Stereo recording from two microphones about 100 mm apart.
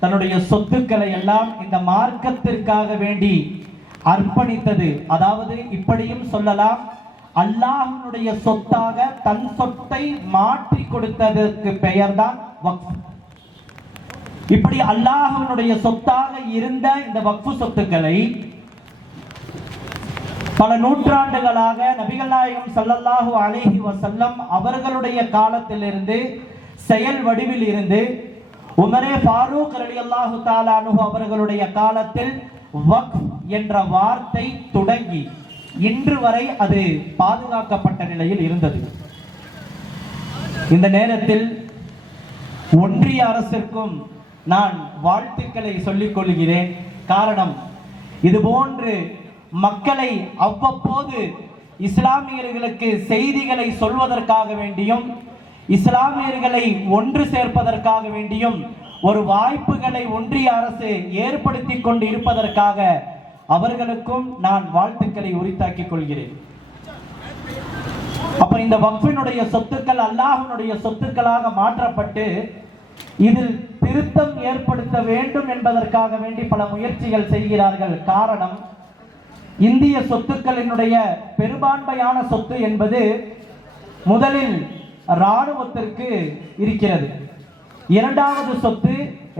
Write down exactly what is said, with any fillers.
தன்னுடைய சொத்துக்களை எல்லாம் இந்த மார்க்கத்திற்காக வேண்டி அர்ப்பணித்தது. அதாவது இப்படியும் சொல்லலாம், அல்லாஹ்வுடைய சொத்தாக தன் சொத்தை மாற்றி கொடுத்ததற்கு பெயர்தான் வக்ஃப். இப்படி அல்லாஹ்வுடைய சொத்தாக இருந்த இந்த வக்ஃப் சொத்துக்களை பல நூற்றாண்டுகளாக நபிகள் நாயகம் ஸல்லல்லாஹு அலைஹி வஸல்லம் அவர்களுடைய காலத்திலிருந்து செயல் வடிவில் இருந்து உமரே ஃபாரூக் ரலியல்லாஹு தஆலா அன்ஹு அவர்களுடைய காலத்தில் வக்ஃப் என்ற வார்த்தை தொடங்கி இன்று வரை அது பாதுகாக்கப்பட்ட நிலையில் இருந்தது. இந்த நேரத்தில் ஒன்றிய அரசிற்கும் நான் வாழ்த்துக்களை சொல்லிக் கொள்கிறேன். காரணம், இதுபோன்று மக்களை அவ்வப்போது இஸ்லாமியர்களுக்கு செய்திகளை சொல்வதற்காக வேண்டியும் இஸ்லாமியர்களை ஒன்று சேர்ப்பதற்காக வேண்டியும் ஒரு வாய்ப்புகளை ஒன்றிய அரசு ஏற்படுத்தி கொண்டு இருப்பதற்காக அவர்களுக்கும் நான் வாழ்த்துக்களை உரித்தாக்கிக் கொள்கிறேன். அப்ப இந்த வக்ஃபினுடைய சொத்துக்கள் அல்லாஹ்வுடைய சொத்துக்களாக மாற்றப்பட்டு இதில் திருத்தம் ஏற்படுத்த வேண்டும் என்பதற்காக வேண்டி பல முயற்சிகள் செய்கிறார்கள். காரணம், இந்திய சொத்துக்களினுடைய பெரும்பான்மையான சொத்து என்பது முதலில் இராணுவத்திற்கு இருக்கிறது. இரண்டாவது சொத்து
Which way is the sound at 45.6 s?
20° right (ahead or behind).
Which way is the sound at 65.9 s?
35° right (ahead or behind).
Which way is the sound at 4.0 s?
25° right (ahead or behind).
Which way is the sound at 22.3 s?
25° right (ahead or behind).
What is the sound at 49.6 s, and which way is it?
A man's voice, 20° right (ahead or behind).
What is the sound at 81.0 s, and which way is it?
Speech, 35° right (ahead or behind).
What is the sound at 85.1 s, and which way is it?
A man's voice, 30° right (ahead or behind).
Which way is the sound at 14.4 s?
30° right (ahead or behind).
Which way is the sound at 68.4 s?
20° right (ahead or behind).